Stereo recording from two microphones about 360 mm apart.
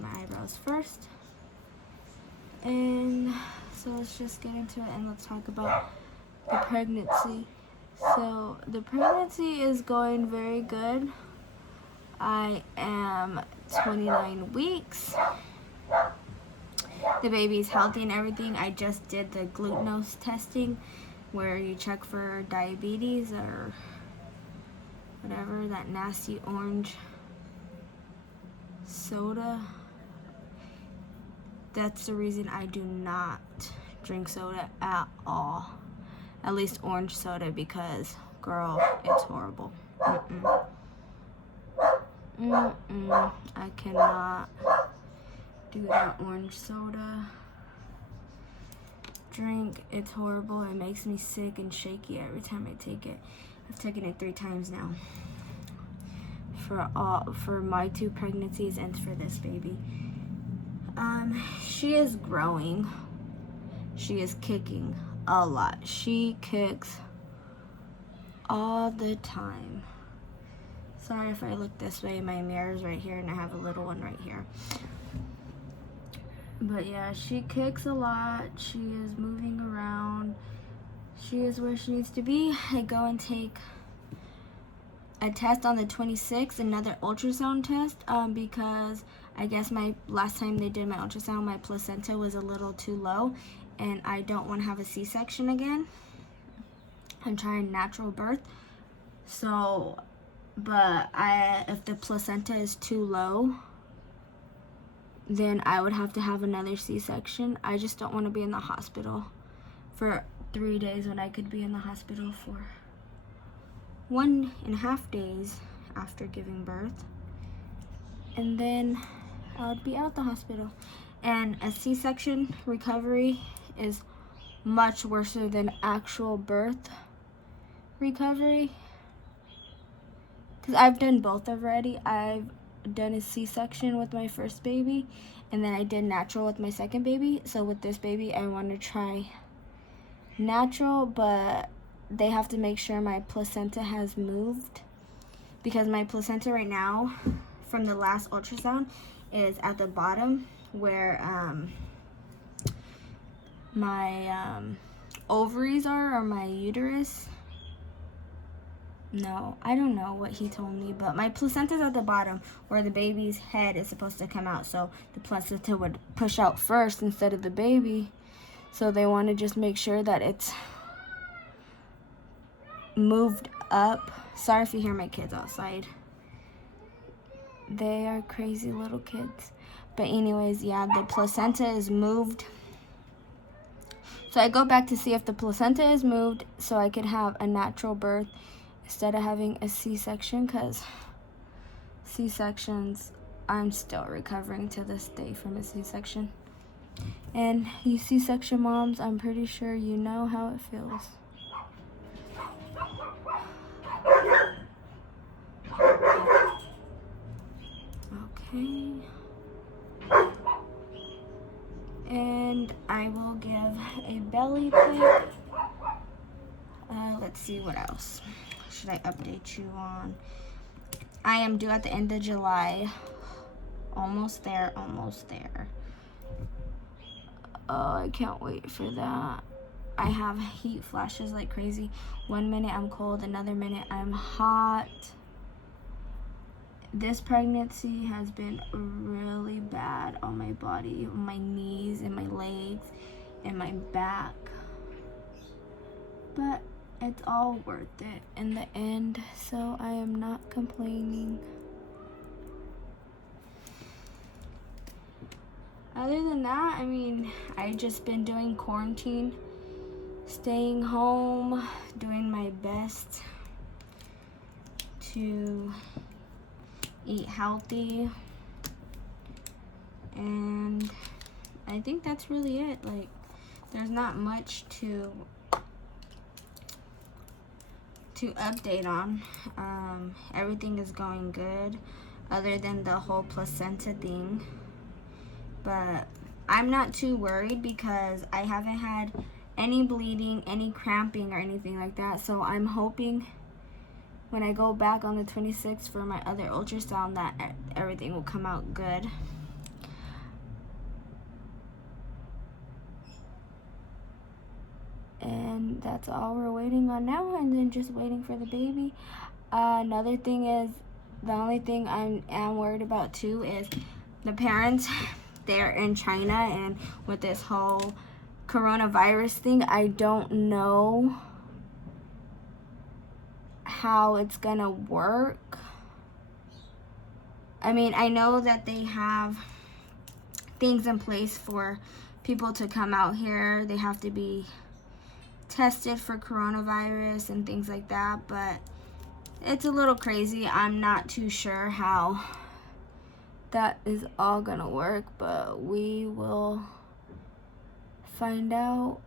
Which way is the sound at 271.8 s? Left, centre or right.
Centre.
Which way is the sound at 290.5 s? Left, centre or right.
Right.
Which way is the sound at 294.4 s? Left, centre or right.
Right.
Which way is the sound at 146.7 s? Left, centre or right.
Right.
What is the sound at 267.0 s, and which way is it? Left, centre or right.
A woman's voice, centre.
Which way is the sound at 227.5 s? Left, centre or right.
Centre.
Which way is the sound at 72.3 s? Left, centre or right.
Right.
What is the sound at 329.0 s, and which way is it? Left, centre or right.
Speech, right.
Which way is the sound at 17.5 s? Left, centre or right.
Centre.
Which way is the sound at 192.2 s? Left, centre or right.
Centre.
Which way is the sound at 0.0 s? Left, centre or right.
Right.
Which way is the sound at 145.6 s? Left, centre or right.
Centre.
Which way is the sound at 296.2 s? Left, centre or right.
Centre.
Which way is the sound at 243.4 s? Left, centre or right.
Centre.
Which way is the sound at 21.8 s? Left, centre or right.
Right.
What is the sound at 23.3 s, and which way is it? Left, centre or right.
A woman's voice, right.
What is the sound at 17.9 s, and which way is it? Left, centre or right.
Speech, right.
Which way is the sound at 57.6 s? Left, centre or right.
Centre.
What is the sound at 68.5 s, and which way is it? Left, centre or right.
Speech, centre.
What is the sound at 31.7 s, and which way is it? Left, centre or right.
Speech, centre.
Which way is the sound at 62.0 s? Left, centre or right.
Right.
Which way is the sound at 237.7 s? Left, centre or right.
Right.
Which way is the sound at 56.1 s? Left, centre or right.
Centre.